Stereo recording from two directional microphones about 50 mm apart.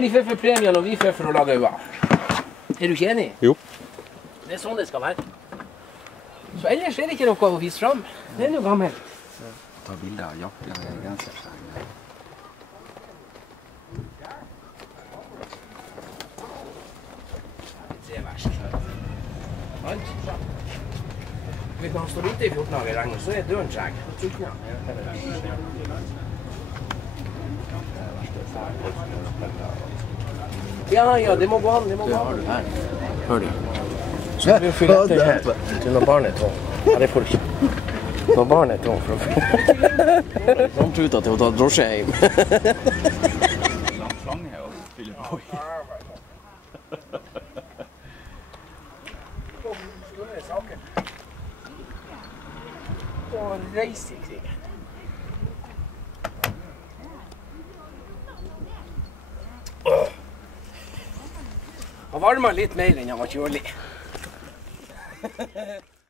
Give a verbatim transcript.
Vi får for premien, og vi får for å lage øyne. Er du ikke enig? Jo. Det er sånn det skal være. Så ellers er det ikke noe å vise frem. Det er noe gammelt. Ta bilder av jakke og genser. Det er verst. Alt. Hvis man står ute i fjorten dager i regn, så er døren treg. Så trykker han. Det er Ja, ja, det må gå an, det må gå an. Det har du her. Hør du. Så vi fyller etter her til når barnet er tom. Ja, det får du ikke. Når barnet er tom for å fylle. Sånn truta til å ta drosje hjem. Lang slange å fylle på i. Store saker. Og reise i krigen. Han varmer litt mer enn han var kjølig.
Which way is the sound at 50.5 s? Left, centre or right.
Centre.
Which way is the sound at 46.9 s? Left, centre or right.
Centre.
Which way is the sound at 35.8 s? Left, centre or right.
Centre.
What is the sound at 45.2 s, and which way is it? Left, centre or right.
Speech, centre.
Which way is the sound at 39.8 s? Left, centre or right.
Left.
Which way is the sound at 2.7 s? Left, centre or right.
Centre.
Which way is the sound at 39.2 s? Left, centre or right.
Centre.